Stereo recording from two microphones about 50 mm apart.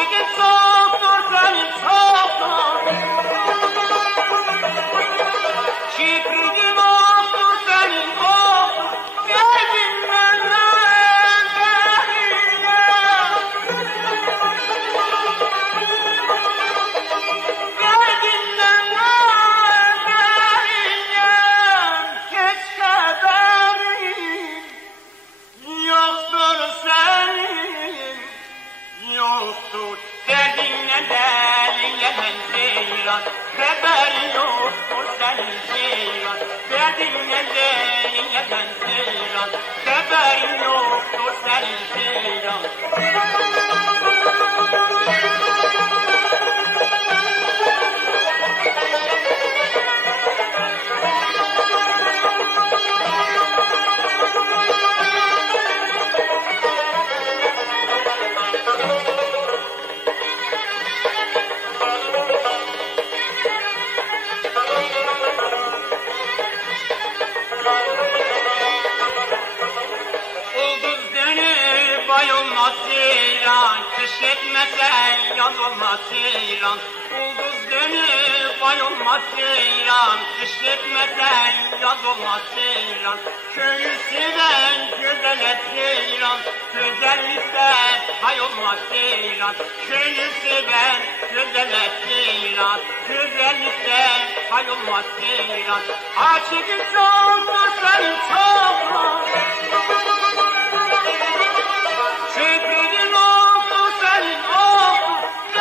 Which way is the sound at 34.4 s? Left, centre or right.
Left.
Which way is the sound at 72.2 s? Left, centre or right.
Centre.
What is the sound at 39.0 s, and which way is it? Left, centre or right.
Music, centre.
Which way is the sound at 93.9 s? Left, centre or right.
Centre.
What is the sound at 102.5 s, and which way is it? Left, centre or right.
Music, left.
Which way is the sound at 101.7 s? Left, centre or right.
Centre.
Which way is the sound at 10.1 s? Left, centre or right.
Left.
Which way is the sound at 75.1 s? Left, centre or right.
Left.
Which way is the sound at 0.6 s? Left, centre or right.
Left.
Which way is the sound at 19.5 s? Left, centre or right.
Left.